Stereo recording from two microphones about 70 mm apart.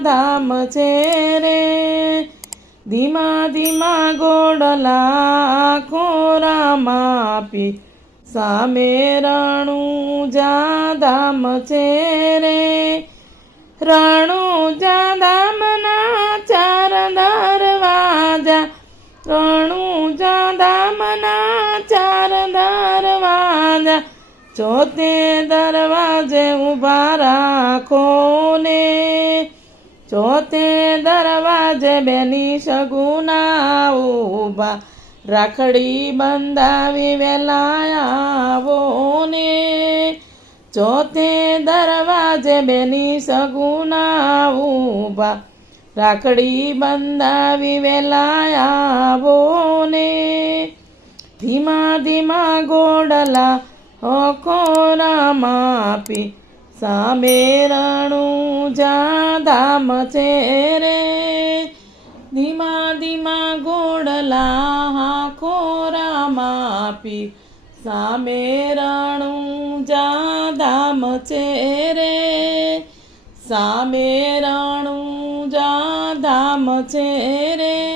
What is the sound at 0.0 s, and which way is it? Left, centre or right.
Female singing, right.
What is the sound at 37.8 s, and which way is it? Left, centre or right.
Music, right.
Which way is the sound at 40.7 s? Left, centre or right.
Right.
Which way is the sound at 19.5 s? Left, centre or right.
Right.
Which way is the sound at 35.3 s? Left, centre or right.
Right.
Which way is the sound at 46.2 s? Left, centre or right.
Right.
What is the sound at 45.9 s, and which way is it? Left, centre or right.
A woman's voice, right.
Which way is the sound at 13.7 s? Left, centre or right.
Right.